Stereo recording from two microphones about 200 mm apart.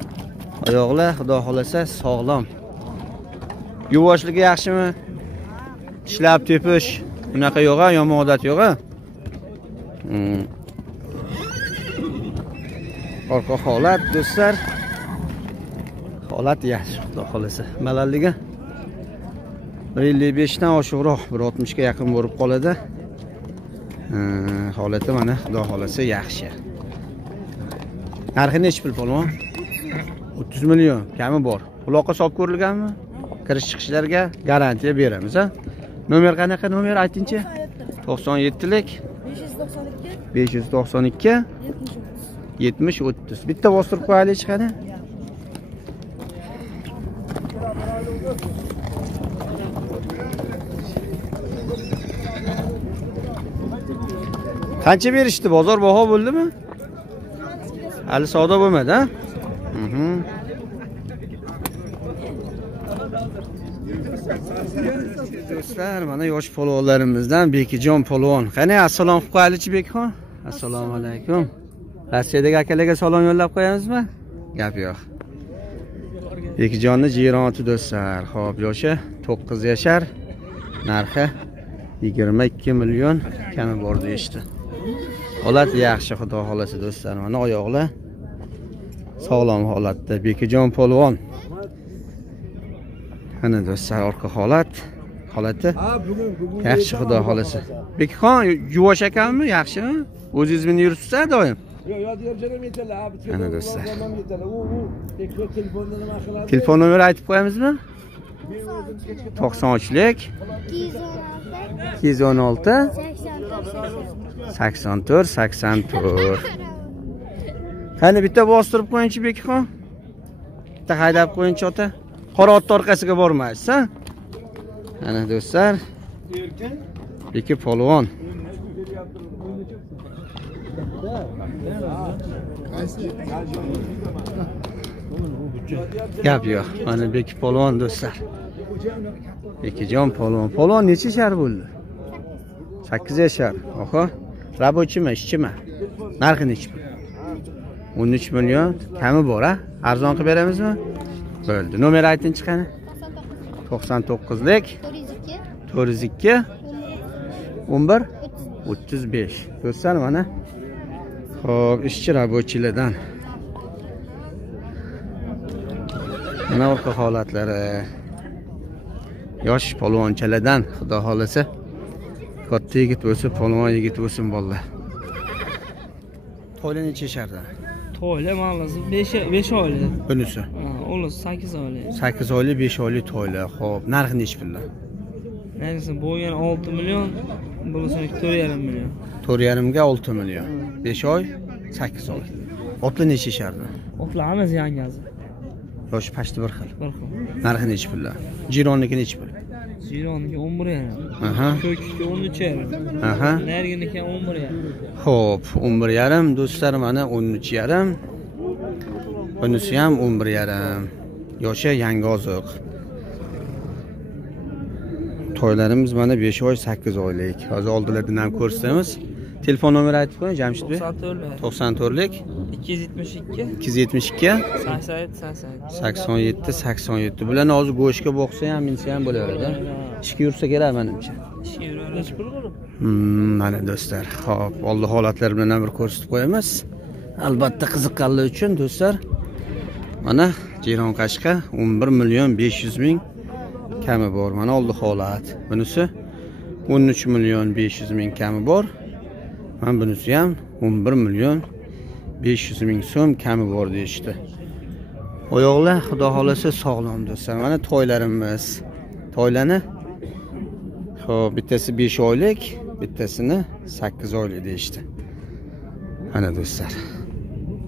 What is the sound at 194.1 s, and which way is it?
Speech, 60° left (ahead or behind).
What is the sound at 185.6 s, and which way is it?
Speech, 45° left (ahead or behind).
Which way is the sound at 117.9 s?
15° left (ahead or behind).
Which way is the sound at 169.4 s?
5° left (ahead or behind).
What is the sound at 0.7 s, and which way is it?
A man's voice, 5° right (ahead or behind).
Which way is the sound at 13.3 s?
Centre (ahead or behind).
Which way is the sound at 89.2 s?
Centre (ahead or behind).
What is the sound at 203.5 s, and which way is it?
Speech, 50° left (ahead or behind).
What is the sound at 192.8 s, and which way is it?
Speech, centre (ahead or behind).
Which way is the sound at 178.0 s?
50° left (ahead or behind).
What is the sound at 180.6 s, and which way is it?
Speech, 50° left (ahead or behind).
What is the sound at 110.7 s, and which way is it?
A child's voice, 35° left (ahead or behind).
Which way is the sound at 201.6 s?
50° left (ahead or behind).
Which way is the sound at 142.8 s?
15° left (ahead or behind).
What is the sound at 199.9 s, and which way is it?
Speech, 60° left (ahead or behind).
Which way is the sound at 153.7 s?
20° left (ahead or behind).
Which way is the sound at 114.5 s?
15° left (ahead or behind).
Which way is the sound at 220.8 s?
25° left (ahead or behind).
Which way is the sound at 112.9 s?
40° left (ahead or behind).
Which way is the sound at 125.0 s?
5° left (ahead or behind).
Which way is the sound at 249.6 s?
10° right (ahead or behind).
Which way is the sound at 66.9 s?
Centre (ahead or behind).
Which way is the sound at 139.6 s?
5° left (ahead or behind).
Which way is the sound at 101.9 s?
35° left (ahead or behind).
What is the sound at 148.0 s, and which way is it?
Speech, centre (ahead or behind).